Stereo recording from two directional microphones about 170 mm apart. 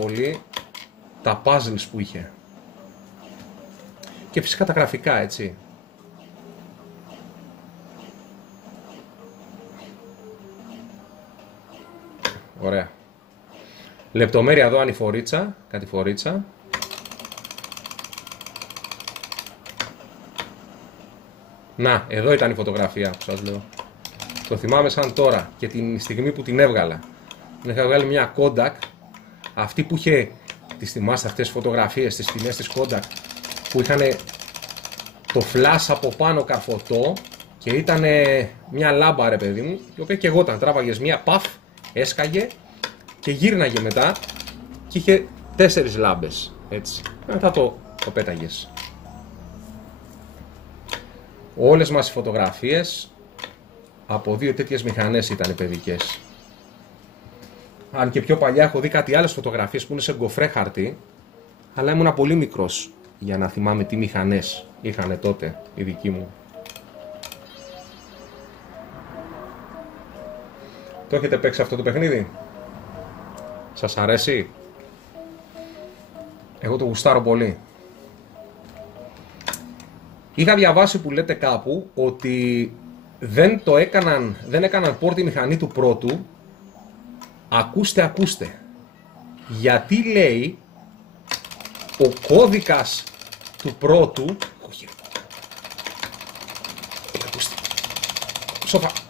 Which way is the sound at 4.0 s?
60° right (ahead or behind).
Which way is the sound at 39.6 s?
60° right (ahead or behind).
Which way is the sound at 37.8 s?
70° right (ahead or behind).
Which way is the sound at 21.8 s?
60° right (ahead or behind).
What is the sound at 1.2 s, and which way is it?
Speech, 60° right (ahead or behind).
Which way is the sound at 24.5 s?
65° right (ahead or behind).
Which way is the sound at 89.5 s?
60° right (ahead or behind).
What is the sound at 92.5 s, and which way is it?
Speech, 60° right (ahead or behind).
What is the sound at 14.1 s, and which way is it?
Speech, 60° right (ahead or behind).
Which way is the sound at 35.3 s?
70° right (ahead or behind).